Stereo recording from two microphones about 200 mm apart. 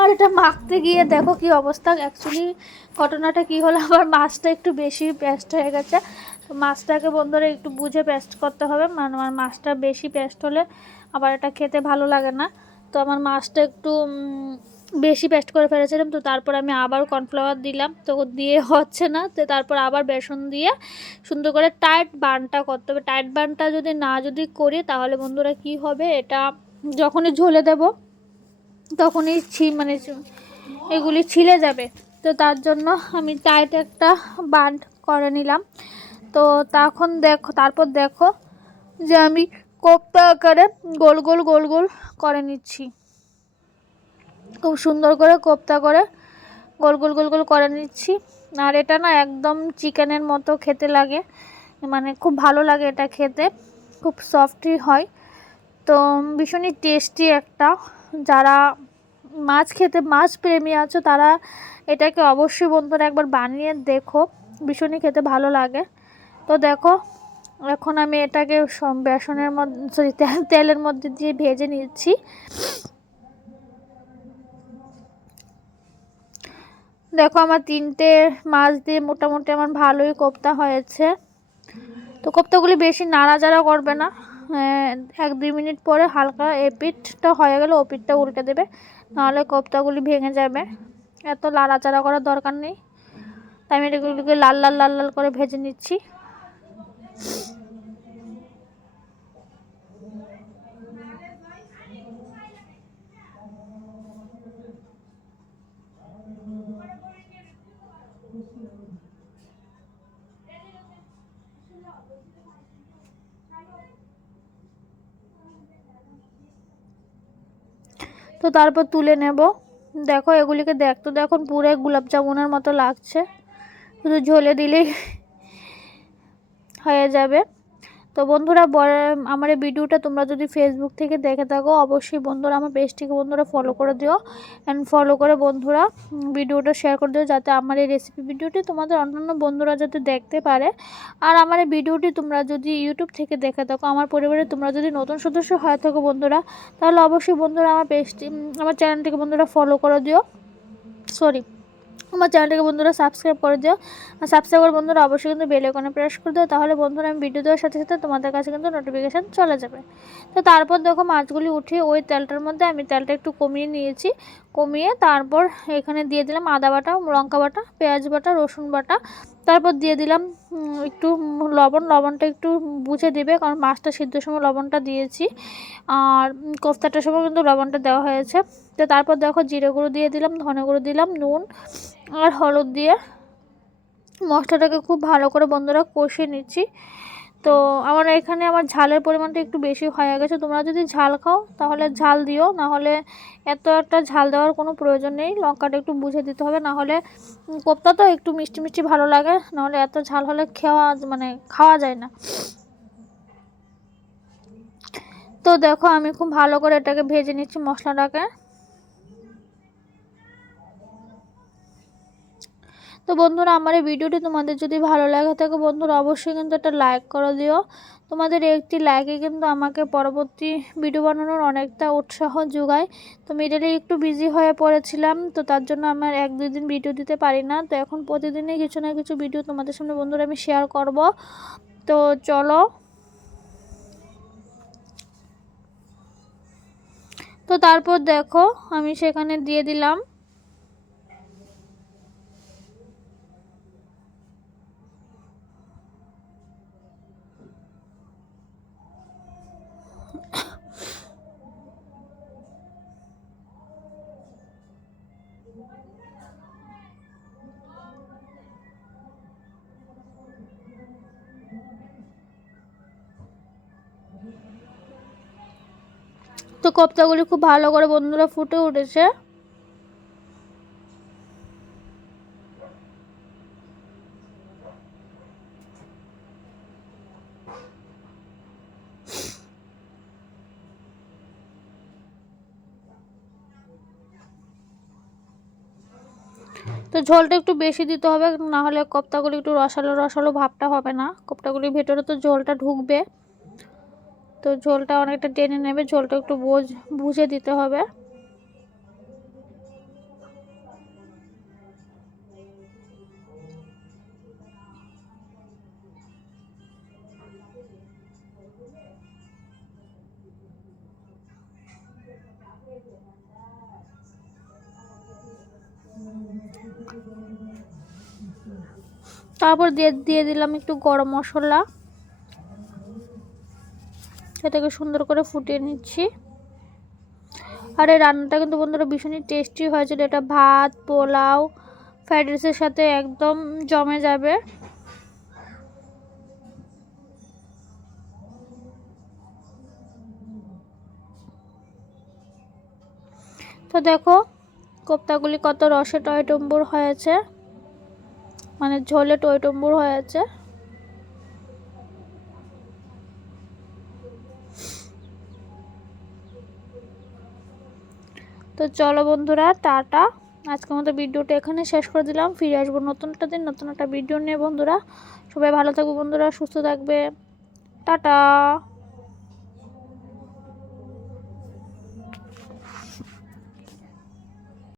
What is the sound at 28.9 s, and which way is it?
A woman's voice, centre (ahead or behind).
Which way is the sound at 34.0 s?
15° left (ahead or behind).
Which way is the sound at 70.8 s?
5° left (ahead or behind).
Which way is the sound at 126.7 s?
5° left (ahead or behind).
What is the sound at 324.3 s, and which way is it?
A woman's voice, 5° left (ahead or behind).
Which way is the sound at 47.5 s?
10° right (ahead or behind).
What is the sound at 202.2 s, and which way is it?
A woman's voice, centre (ahead or behind).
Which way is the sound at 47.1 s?
5° left (ahead or behind).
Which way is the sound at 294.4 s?
5° left (ahead or behind).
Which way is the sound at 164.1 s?
Centre (ahead or behind).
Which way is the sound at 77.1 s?
10° left (ahead or behind).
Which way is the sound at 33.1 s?
30° left (ahead or behind).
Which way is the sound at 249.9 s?
Centre (ahead or behind).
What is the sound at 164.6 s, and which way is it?
Speech, 5° left (ahead or behind).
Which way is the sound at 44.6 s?
Centre (ahead or behind).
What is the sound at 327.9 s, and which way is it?
A woman's voice, 5° left (ahead or behind).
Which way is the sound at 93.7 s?
5° left (ahead or behind).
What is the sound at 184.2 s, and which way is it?
Speech, 5° left (ahead or behind).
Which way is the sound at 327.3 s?
5° left (ahead or behind).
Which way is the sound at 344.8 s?
5° left (ahead or behind).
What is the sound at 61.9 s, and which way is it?
Speech, 10° right (ahead or behind).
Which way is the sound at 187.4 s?
10° left (ahead or behind).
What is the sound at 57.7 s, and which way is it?
A woman's voice, 5° left (ahead or behind).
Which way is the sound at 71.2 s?
10° right (ahead or behind).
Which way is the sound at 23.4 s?
Centre (ahead or behind).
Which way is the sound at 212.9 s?
Centre (ahead or behind).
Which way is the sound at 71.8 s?
5° left (ahead or behind).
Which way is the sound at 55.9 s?
10° left (ahead or behind).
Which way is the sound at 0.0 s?
20° left (ahead or behind).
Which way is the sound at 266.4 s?
5° left (ahead or behind).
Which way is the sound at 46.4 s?
10° right (ahead or behind).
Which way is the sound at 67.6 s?
5° left (ahead or behind).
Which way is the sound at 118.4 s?
5° left (ahead or behind).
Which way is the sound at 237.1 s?
5° left (ahead or behind).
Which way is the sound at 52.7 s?
5° right (ahead or behind).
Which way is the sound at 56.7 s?
5° right (ahead or behind).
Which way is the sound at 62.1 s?
10° left (ahead or behind).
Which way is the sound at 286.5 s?
5° left (ahead or behind).